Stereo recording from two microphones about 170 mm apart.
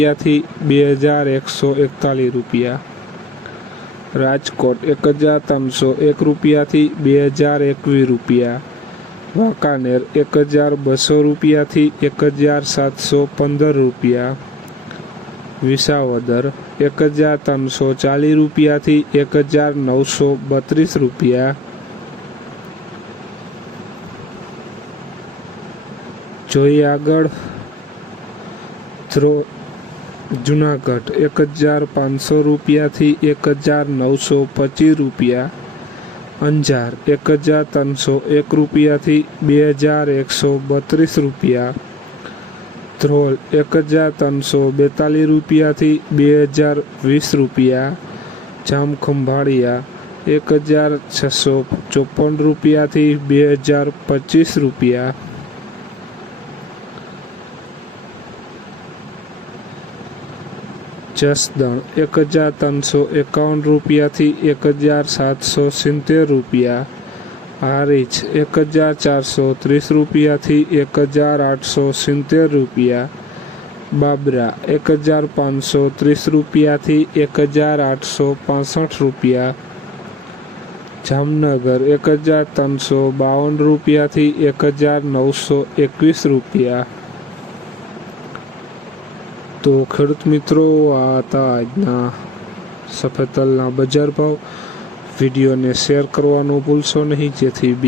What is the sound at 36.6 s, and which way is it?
Speech, 50° left (ahead or behind).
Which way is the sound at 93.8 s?
40° left (ahead or behind).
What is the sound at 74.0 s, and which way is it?
Speech, 55° left (ahead or behind).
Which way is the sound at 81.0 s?
45° left (ahead or behind).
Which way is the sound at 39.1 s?
50° left (ahead or behind).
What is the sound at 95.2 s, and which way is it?
Speech, 40° left (ahead or behind).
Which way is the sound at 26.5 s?
45° left (ahead or behind).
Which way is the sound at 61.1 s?
45° left (ahead or behind).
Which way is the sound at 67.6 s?
55° left (ahead or behind).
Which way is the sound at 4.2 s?
45° left (ahead or behind).